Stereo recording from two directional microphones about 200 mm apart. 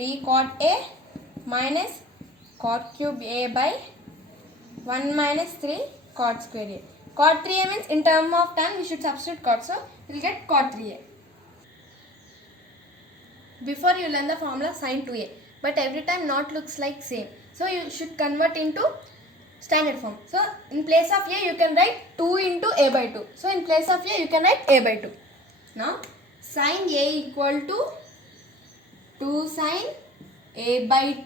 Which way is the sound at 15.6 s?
45° right (ahead or behind).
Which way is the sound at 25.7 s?
55° right (ahead or behind).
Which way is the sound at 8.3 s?
40° right (ahead or behind).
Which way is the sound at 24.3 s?
35° right (ahead or behind).